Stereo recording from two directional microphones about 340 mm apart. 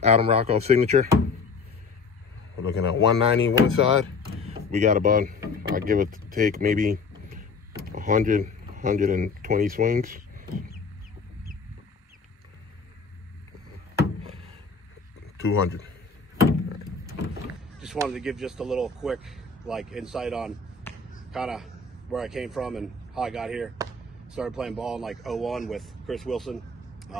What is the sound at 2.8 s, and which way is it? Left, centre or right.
Speech, left.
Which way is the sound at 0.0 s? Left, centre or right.
Centre.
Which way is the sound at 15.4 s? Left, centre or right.
Left.